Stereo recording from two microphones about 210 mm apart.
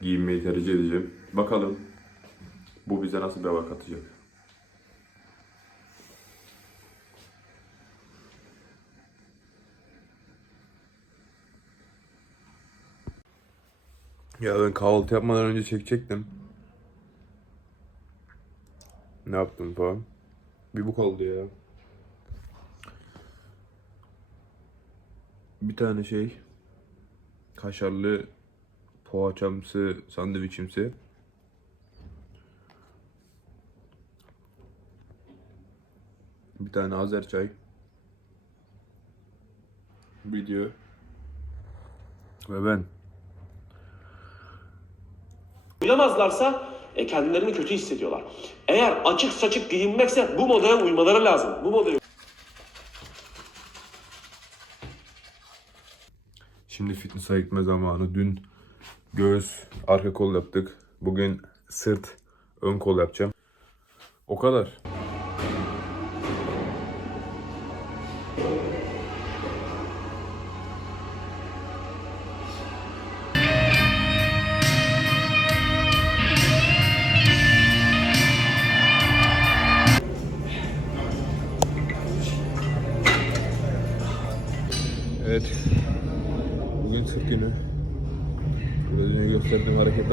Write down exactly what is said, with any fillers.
giyinmeyi tercih edeceğim. Bakalım bu bize nasıl bir hava katacak. Ya ben kahvaltı yapmadan önce çekecektim. Ne yaptım falan. Bir bu kaldı ya. Bir tane şey. Kaşarlı poğaçamsı sandviçimsi. Bir tane Azer çay. Video. Ve ben. Uyamazlarsa e, kendilerini kötü hissediyorlar. Eğer açık saçık giyinmekse bu modaya uymaları lazım. Bu modaya. Şimdi fitness'a gitme zamanı. Dün göğüs, arka kol yaptık. Bugün sırt, ön kol yapacağım. O kadar. Evet. Bugün sırt günü. Burada gösterdiğim hareketler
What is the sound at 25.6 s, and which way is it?
Speech, 10° right (ahead or behind).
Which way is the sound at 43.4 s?
5° left (ahead or behind).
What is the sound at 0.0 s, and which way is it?
A man's voice, 10° left (ahead or behind).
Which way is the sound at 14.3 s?
5° left (ahead or behind).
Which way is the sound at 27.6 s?
10° right (ahead or behind).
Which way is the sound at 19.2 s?
5° left (ahead or behind).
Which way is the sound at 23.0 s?
15° right (ahead or behind).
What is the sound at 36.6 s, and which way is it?
Speech, 15° right (ahead or behind).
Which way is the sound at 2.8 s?
10° left (ahead or behind).